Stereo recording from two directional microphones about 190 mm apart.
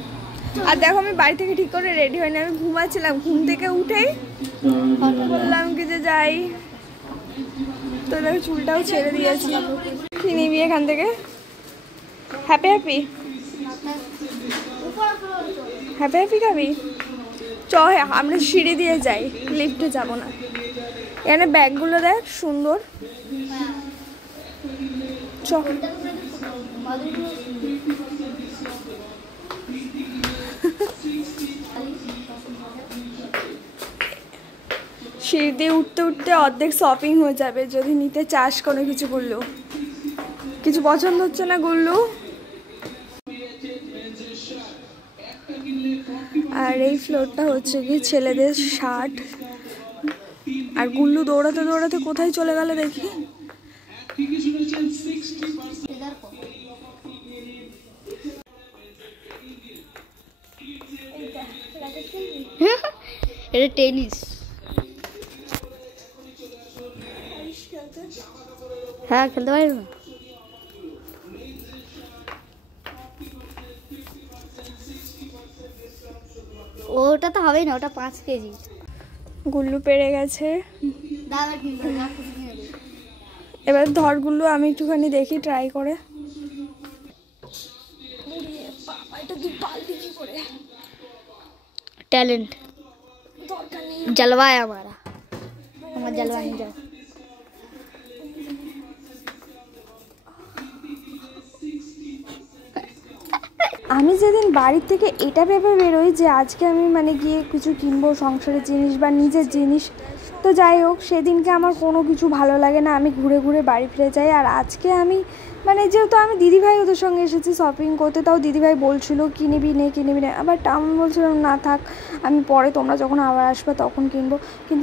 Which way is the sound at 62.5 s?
10° right (ahead or behind).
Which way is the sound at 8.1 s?
10° right (ahead or behind).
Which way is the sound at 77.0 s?
25° right (ahead or behind).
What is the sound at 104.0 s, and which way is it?
Speech, 15° left (ahead or behind).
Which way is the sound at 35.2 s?
5° right (ahead or behind).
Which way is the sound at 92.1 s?
5° right (ahead or behind).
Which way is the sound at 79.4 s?
5° right (ahead or behind).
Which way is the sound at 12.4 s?
5° right (ahead or behind).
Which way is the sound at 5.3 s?
20° right (ahead or behind).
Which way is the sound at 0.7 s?
15° right (ahead or behind).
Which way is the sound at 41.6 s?
15° right (ahead or behind).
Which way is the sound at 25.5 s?
10° right (ahead or behind).